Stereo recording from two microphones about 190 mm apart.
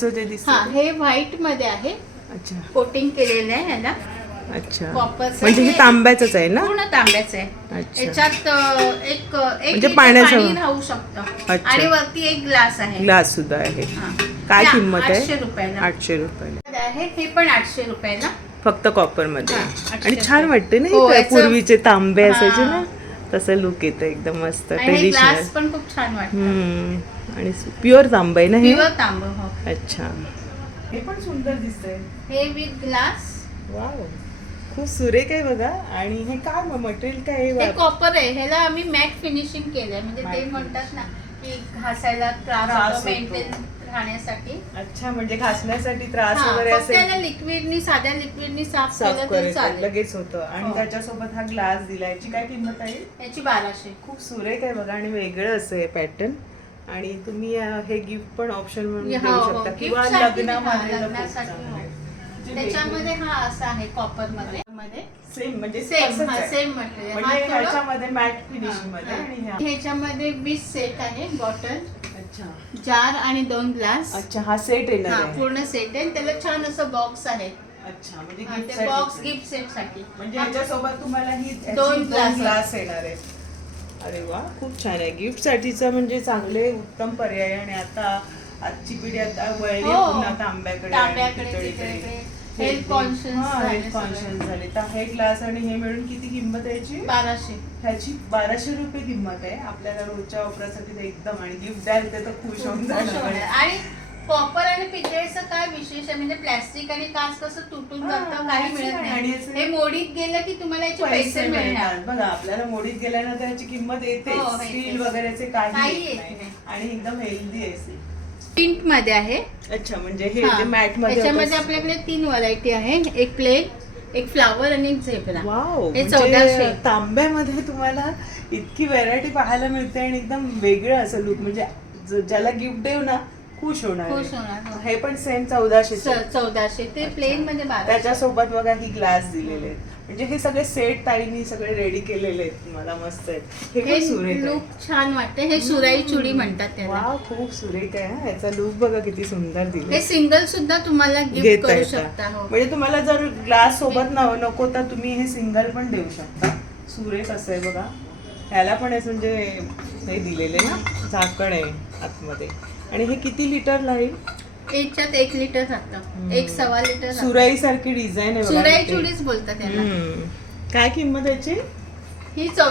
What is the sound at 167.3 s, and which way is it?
A woman's voice, 20° left (ahead or behind).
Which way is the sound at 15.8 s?
10° right (ahead or behind).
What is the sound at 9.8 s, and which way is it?
Speech, 10° right (ahead or behind).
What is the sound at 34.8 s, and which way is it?
A woman's voice, 40° left (ahead or behind).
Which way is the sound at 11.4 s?
10° right (ahead or behind).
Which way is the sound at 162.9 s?
25° left (ahead or behind).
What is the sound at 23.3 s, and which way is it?
A woman's voice, 5° right (ahead or behind).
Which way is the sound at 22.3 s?
10° left (ahead or behind).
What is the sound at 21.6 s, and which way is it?
A woman's voice, 5° right (ahead or behind).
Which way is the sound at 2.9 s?
10° right (ahead or behind).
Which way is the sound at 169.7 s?
50° left (ahead or behind).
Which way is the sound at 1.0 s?
30° right (ahead or behind).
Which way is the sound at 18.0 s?
5° right (ahead or behind).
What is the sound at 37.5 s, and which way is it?
A woman's voice, 35° right (ahead or behind).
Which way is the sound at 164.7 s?
55° right (ahead or behind).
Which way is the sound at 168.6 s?
65° right (ahead or behind).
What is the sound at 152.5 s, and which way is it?
A man's voice, 15° left (ahead or behind).